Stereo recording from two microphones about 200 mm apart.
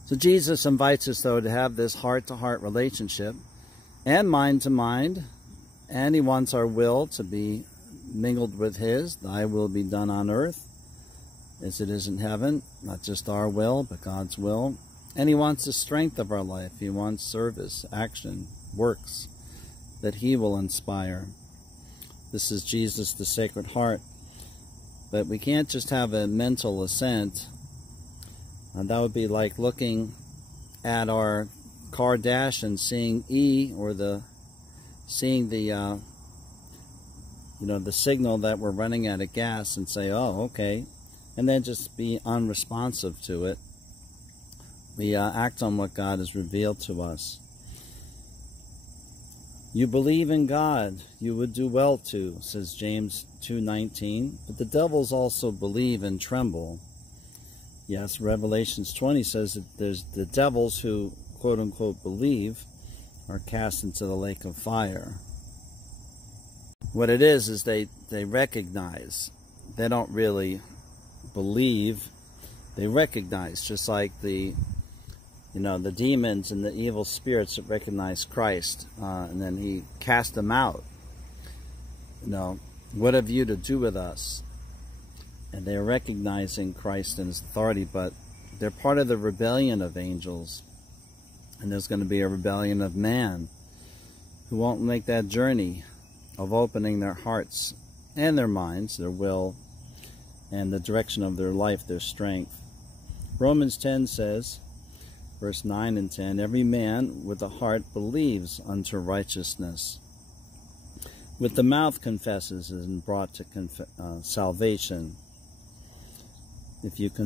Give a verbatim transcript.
So Jesus invites us, though, to have this heart-to-heart relationship and mind-to-mind, and he wants our will to be mingled with his. Thy will be done on earth as it is in heaven. Not just our will, but God's will. And he wants the strength of our life. He wants service, action, works that he will inspire. This is Jesus, the Sacred Heart. But we can't just have a mental assent. And that would be like looking at our car dash and seeing E, or the seeing the uh, you know, the signal that we're running out of gas, and say, oh, okay, and then just be unresponsive to it. We uh, act on what God has revealed to us. You believe in God, you would do well to, says James two nineteen. But the devils also believe and tremble. Yes, Revelations twenty says that there's the devils who, quote-unquote, believe are cast into the lake of fire. What it is is they, they recognize. They don't really believe. They recognize, just like the, you know, the demons and the evil spirits that recognize Christ. Uh, and then he cast them out. You know, what have you to do with us? And they're recognizing Christ and his authority, but they're part of the rebellion of angels. And there's going to be a rebellion of man who won't make that journey of opening their hearts and their minds, their will, and the direction of their life, their strength. Romans ten says, verse nine and ten, every man with a heart believes unto righteousness. With the mouth confesses and brought to conf uh, salvation. If you can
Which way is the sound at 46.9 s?
35° left (ahead or behind).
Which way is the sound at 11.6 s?
20° left (ahead or behind).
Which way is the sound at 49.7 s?
35° left (ahead or behind).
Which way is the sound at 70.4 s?
15° left (ahead or behind).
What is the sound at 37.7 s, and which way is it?
Speech, 30° left (ahead or behind).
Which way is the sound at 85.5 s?
20° left (ahead or behind).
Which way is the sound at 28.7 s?
30° left (ahead or behind).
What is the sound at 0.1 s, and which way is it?
Speech, 20° left (ahead or behind).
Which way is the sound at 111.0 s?
30° left (ahead or behind).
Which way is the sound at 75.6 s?
25° left (ahead or behind).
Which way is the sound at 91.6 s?
20° left (ahead or behind).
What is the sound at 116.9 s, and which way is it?
Speech, 30° left (ahead or behind).